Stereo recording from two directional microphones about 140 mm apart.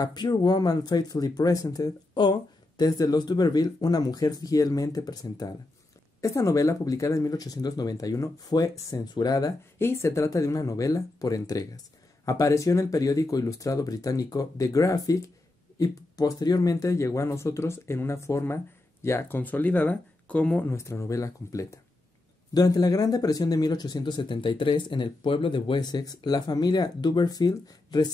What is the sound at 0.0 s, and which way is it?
Speech, 30° left (ahead or behind).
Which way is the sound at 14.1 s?
25° left (ahead or behind).